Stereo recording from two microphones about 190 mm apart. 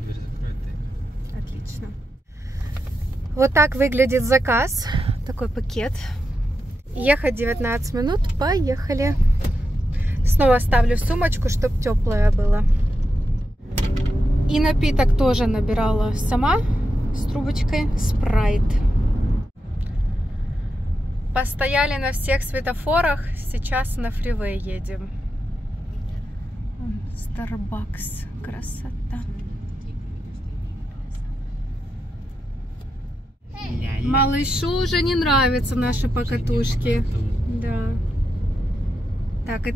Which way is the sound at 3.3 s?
15° right (ahead or behind).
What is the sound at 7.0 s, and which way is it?
Speech, 10° right (ahead or behind).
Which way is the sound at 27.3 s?
10° left (ahead or behind).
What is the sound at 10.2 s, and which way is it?
Speech, 10° right (ahead or behind).